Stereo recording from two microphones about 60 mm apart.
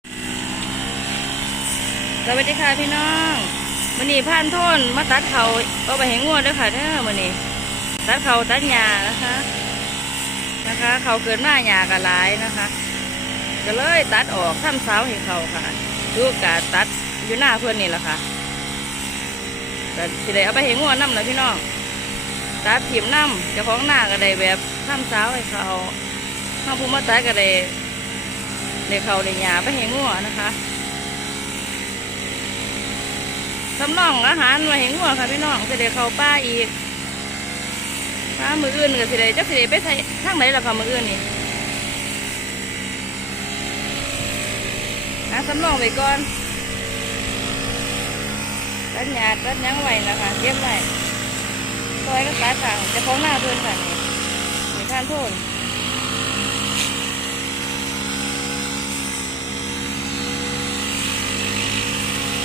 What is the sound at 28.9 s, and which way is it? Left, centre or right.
Speech, left.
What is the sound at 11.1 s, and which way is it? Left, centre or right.
Speech, left.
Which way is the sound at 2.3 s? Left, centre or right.
Left.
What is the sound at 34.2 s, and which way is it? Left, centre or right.
Speech, left.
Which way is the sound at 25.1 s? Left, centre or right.
Centre.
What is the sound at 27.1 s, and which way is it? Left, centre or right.
Speech, left.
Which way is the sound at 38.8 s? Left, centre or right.
Left.